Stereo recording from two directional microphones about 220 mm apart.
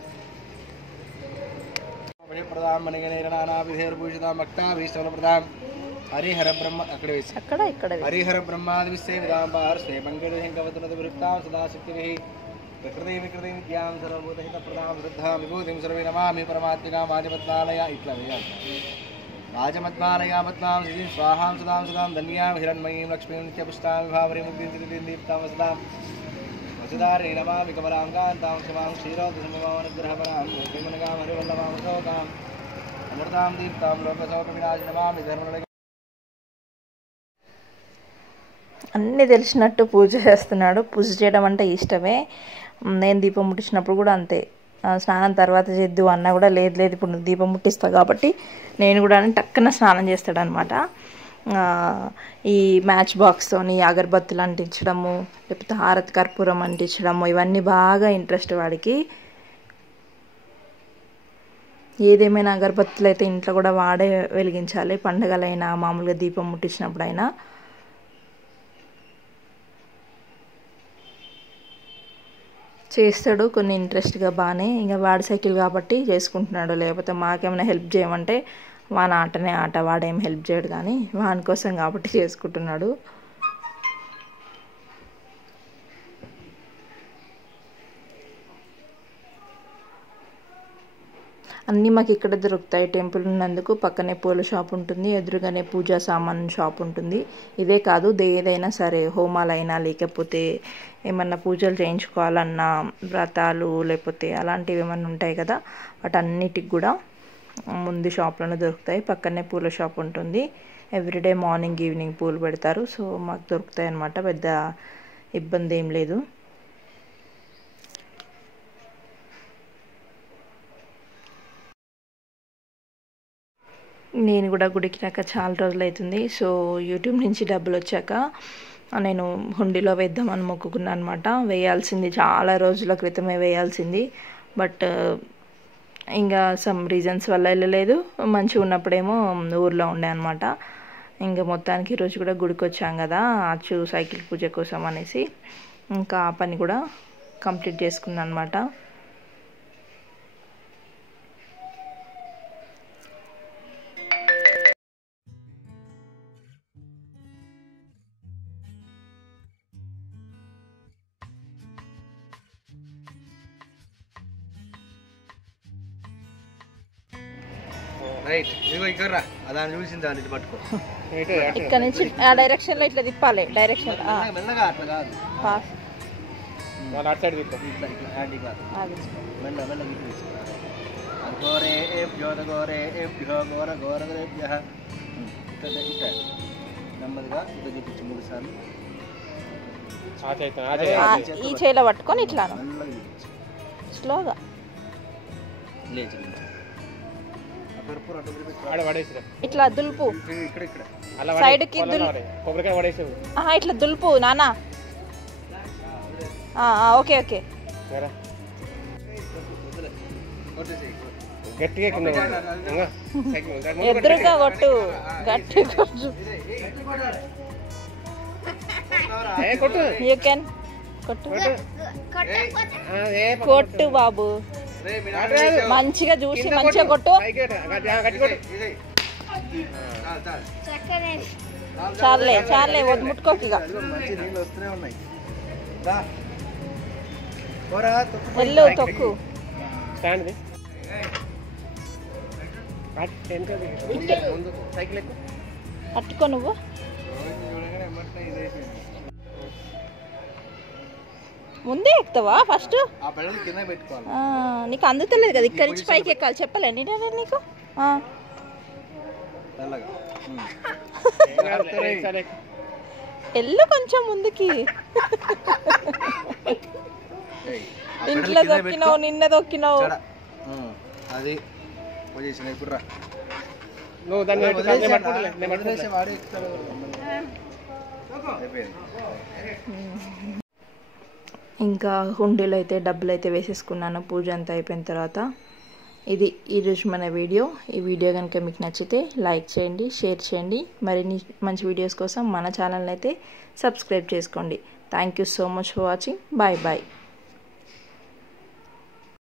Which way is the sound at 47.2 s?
10° right (ahead or behind).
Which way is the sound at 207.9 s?
30° right (ahead or behind).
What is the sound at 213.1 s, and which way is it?
A woman's voice, 15° right (ahead or behind).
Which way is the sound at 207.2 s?
20° right (ahead or behind).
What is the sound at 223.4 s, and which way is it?
A woman's voice, 30° right (ahead or behind).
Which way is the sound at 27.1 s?
35° left (ahead or behind).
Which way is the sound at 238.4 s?
20° right (ahead or behind).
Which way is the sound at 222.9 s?
40° right (ahead or behind).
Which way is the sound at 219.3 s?
40° right (ahead or behind).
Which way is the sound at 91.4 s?
15° right (ahead or behind).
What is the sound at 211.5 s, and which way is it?
Speech, 35° right (ahead or behind).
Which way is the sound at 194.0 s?
20° right (ahead or behind).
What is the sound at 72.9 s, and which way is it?
A woman's voice, 15° right (ahead or behind).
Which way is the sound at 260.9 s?
20° right (ahead or behind).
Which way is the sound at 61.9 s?
15° right (ahead or behind).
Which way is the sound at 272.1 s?
15° left (ahead or behind).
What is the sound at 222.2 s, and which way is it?
Speech, 20° left (ahead or behind).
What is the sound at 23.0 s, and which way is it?
Speech, 25° left (ahead or behind).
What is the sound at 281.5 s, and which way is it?
A woman's voice, 15° right (ahead or behind).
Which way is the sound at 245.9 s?
30° right (ahead or behind).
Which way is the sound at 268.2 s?
25° right (ahead or behind).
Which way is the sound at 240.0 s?
35° right (ahead or behind).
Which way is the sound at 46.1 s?
10° left (ahead or behind).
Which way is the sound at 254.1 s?
20° right (ahead or behind).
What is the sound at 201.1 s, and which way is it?
Speech, 35° right (ahead or behind).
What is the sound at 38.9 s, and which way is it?
A woman's voice, 5° right (ahead or behind).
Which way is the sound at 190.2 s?
30° right (ahead or behind).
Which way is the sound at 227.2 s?
40° right (ahead or behind).